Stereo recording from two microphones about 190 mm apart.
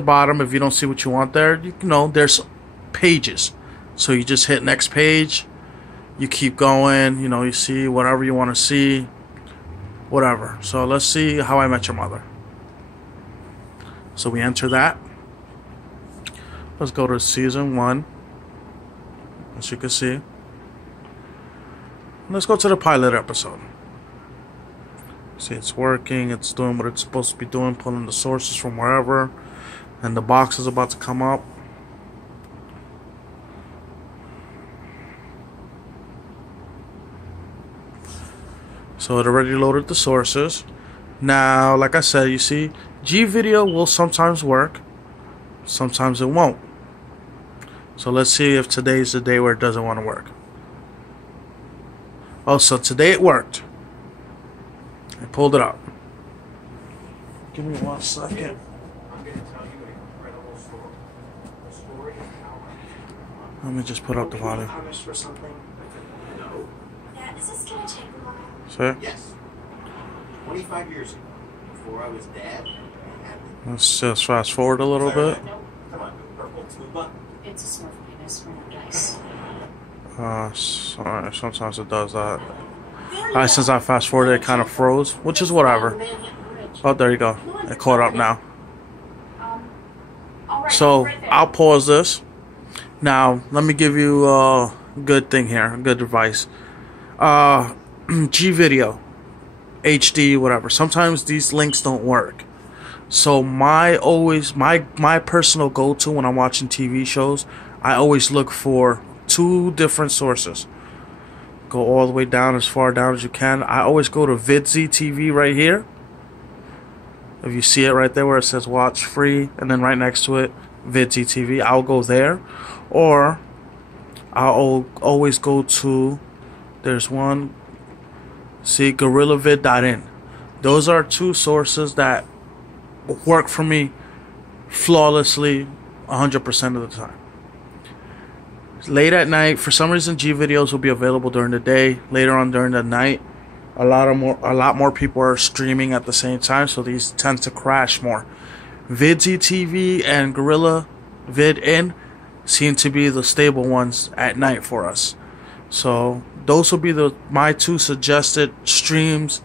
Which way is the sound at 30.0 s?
5° right (ahead or behind).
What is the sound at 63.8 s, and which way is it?
Speech, 5° right (ahead or behind).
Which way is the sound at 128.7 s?
5° left (ahead or behind).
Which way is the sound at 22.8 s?
5° right (ahead or behind).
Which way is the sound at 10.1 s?
Centre (ahead or behind).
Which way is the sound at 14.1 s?
Centre (ahead or behind).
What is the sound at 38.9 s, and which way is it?
Speech, centre (ahead or behind).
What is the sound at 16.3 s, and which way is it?
Speech, 5° right (ahead or behind).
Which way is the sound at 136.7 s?
5° right (ahead or behind).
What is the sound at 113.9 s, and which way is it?
Speech, 5° left (ahead or behind).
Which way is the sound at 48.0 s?
5° right (ahead or behind).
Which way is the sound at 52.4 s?
5° right (ahead or behind).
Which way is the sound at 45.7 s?
5° right (ahead or behind).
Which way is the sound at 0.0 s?
5° right (ahead or behind).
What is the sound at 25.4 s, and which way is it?
Speech, 5° right (ahead or behind).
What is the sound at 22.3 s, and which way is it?
Speech, 5° right (ahead or behind).